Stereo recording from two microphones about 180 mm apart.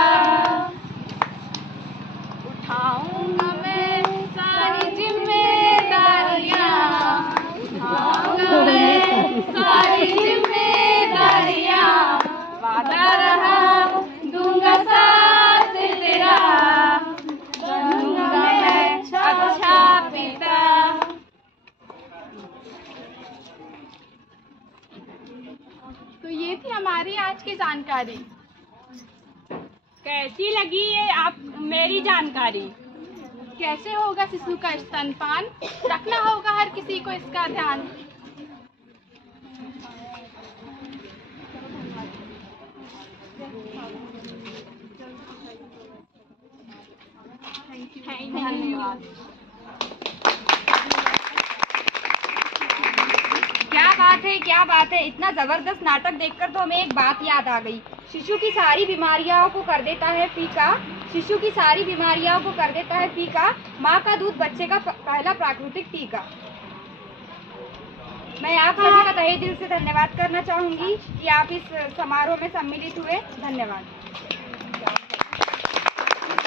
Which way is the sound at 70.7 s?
15° right (ahead or behind).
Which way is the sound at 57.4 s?
20° right (ahead or behind).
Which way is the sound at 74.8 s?
20° left (ahead or behind).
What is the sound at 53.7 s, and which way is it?
A child's voice, 70° right (ahead or behind).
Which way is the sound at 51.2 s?
30° right (ahead or behind).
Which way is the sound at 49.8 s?
35° left (ahead or behind).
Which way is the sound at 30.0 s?
10° right (ahead or behind).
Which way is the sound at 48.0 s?
5° left (ahead or behind).